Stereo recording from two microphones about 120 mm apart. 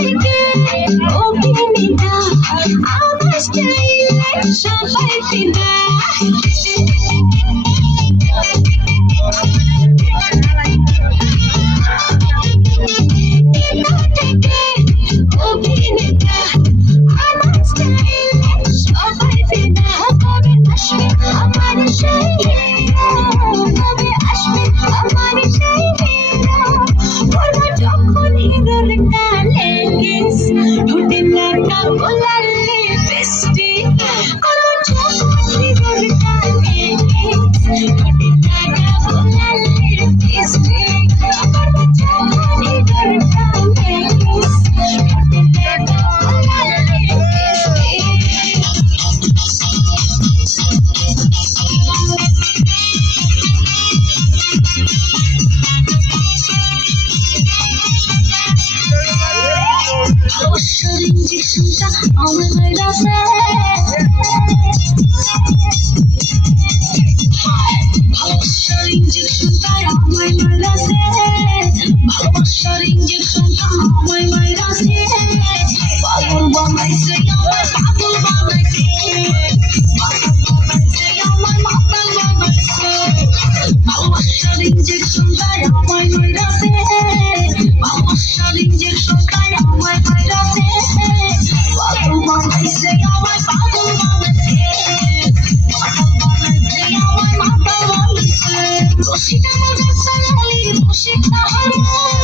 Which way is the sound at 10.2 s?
25° left (ahead or behind).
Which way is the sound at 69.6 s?
30° left (ahead or behind).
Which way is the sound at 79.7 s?
25° left (ahead or behind).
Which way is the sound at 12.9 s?
20° left (ahead or behind).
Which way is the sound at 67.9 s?
30° left (ahead or behind).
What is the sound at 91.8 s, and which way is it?
Music, 25° left (ahead or behind).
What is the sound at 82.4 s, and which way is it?
Music, 30° left (ahead or behind).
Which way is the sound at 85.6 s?
25° left (ahead or behind).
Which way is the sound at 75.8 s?
35° left (ahead or behind).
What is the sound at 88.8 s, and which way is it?
Music, 25° left (ahead or behind).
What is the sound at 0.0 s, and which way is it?
Music, 20° left (ahead or behind).